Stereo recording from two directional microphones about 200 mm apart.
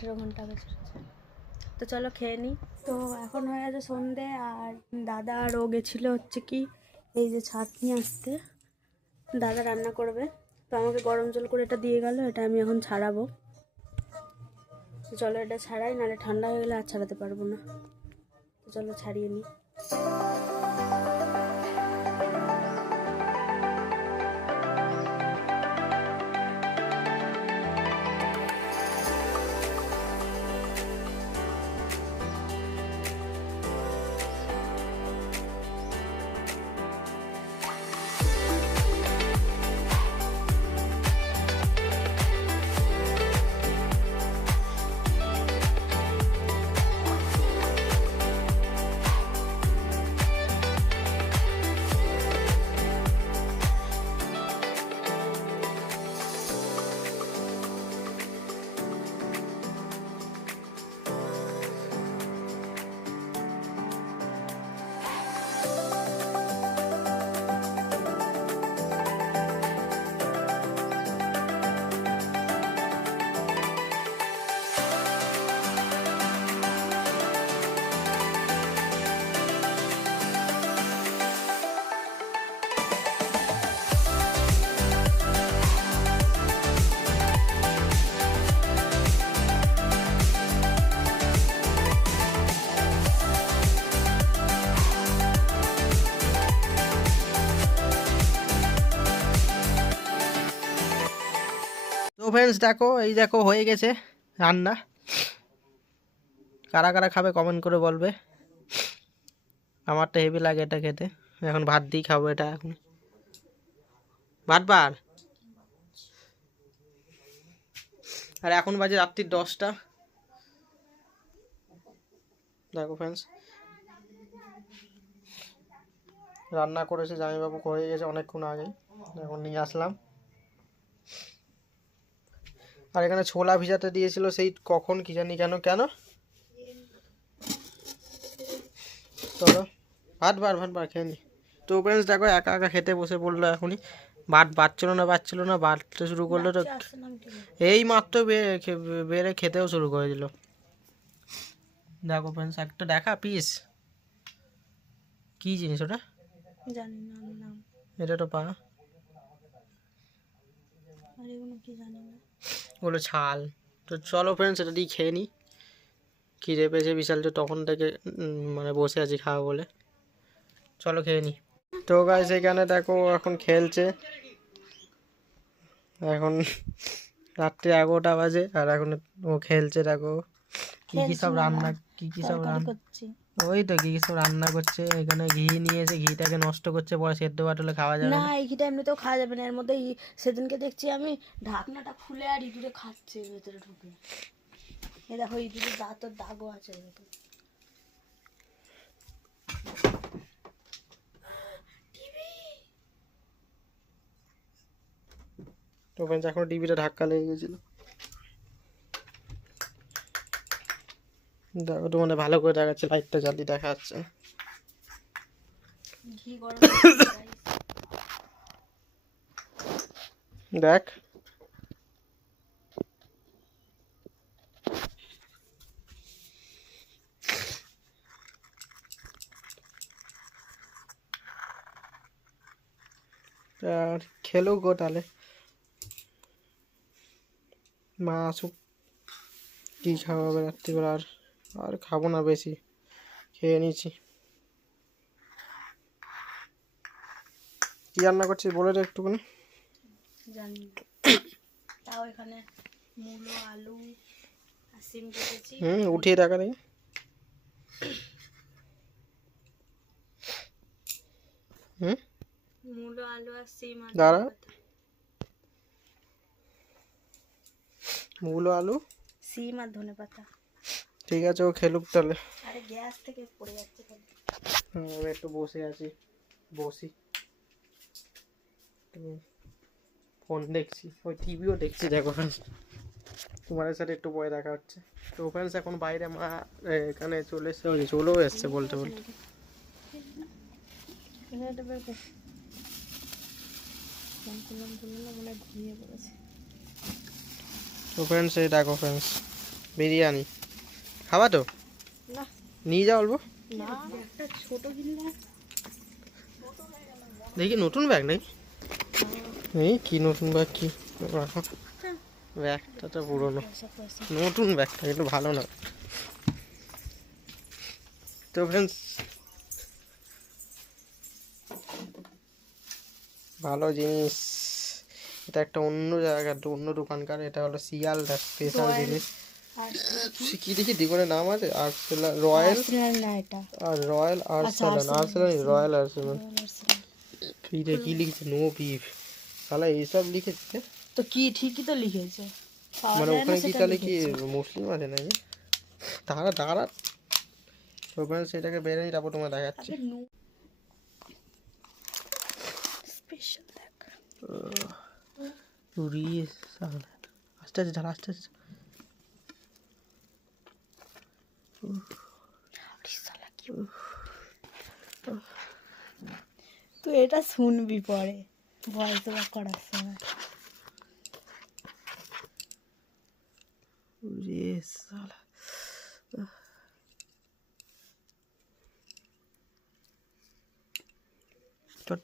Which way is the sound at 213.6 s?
Centre (ahead or behind).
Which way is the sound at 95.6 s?
Centre (ahead or behind).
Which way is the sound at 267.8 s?
10° right (ahead or behind).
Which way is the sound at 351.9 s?
10° left (ahead or behind).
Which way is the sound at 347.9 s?
10° right (ahead or behind).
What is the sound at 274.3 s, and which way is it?
Speech, 15° right (ahead or behind).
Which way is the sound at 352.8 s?
35° left (ahead or behind).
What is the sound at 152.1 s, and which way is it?
Speech, 10° right (ahead or behind).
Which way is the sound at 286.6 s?
5° left (ahead or behind).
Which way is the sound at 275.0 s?
10° left (ahead or behind).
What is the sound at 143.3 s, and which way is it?
Speech, 5° right (ahead or behind).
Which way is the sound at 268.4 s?
10° right (ahead or behind).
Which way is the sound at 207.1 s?
20° left (ahead or behind).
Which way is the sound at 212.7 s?
35° left (ahead or behind).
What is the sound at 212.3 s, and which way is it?
Speech, 20° left (ahead or behind).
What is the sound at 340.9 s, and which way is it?
Speech, 25° left (ahead or behind).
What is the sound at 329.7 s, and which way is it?
Speech, centre (ahead or behind).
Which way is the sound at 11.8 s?
10° right (ahead or behind).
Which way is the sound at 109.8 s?
5° left (ahead or behind).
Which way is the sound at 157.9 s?
10° right (ahead or behind).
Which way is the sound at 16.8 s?
15° right (ahead or behind).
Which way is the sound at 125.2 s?
10° left (ahead or behind).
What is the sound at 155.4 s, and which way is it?
Speech, 5° right (ahead or behind).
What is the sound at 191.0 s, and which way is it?
Speech, 20° right (ahead or behind).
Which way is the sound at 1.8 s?
15° left (ahead or behind).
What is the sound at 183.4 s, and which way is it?
Speech, 15° right (ahead or behind).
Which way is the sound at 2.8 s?
Centre (ahead or behind).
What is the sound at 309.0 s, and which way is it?
Speech, 35° left (ahead or behind).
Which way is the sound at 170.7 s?
5° right (ahead or behind).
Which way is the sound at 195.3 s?
Centre (ahead or behind).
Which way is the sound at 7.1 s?
20° right (ahead or behind).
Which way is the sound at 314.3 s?
10° left (ahead or behind).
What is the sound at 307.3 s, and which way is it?
Speech, 5° right (ahead or behind).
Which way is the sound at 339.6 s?
15° right (ahead or behind).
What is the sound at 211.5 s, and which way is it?
Speech, 10° right (ahead or behind).